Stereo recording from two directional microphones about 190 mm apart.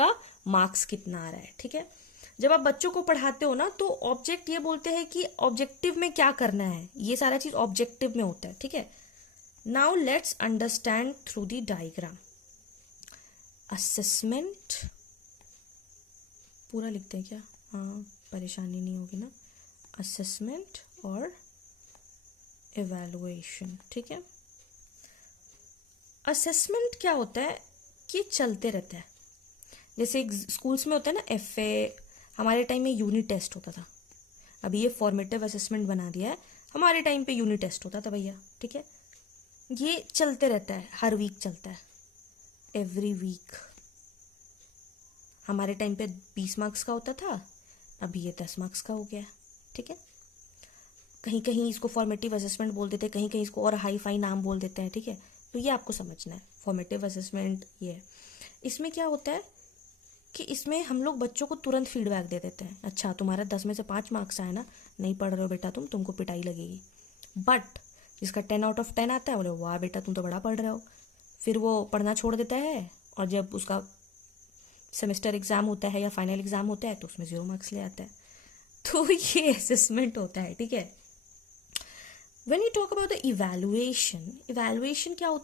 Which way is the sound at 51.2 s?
45° left (ahead or behind).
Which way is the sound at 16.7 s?
50° left (ahead or behind).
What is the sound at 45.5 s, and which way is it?
Speech, 45° left (ahead or behind).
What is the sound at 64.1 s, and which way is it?
Speech, 40° left (ahead or behind).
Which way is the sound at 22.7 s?
45° left (ahead or behind).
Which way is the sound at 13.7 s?
40° left (ahead or behind).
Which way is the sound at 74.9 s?
40° left (ahead or behind).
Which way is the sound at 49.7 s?
45° left (ahead or behind).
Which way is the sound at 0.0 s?
35° left (ahead or behind).